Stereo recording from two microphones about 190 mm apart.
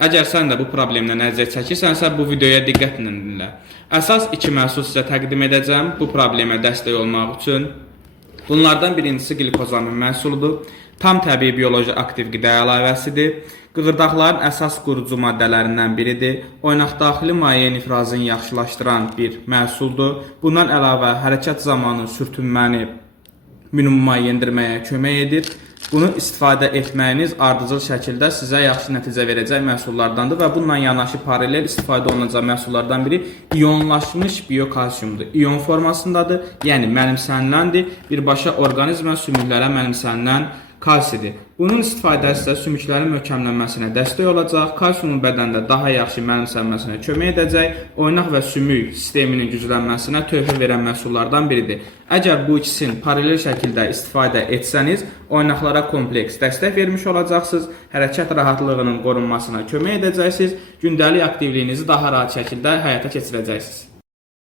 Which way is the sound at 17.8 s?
75° right (ahead or behind).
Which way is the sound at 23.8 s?
60° right (ahead or behind).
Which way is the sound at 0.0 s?
55° right (ahead or behind).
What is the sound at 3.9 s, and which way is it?
A man's voice, 55° right (ahead or behind).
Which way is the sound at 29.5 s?
60° right (ahead or behind).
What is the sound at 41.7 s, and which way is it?
Speech, 50° right (ahead or behind).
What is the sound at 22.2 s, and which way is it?
Speech, 90° right.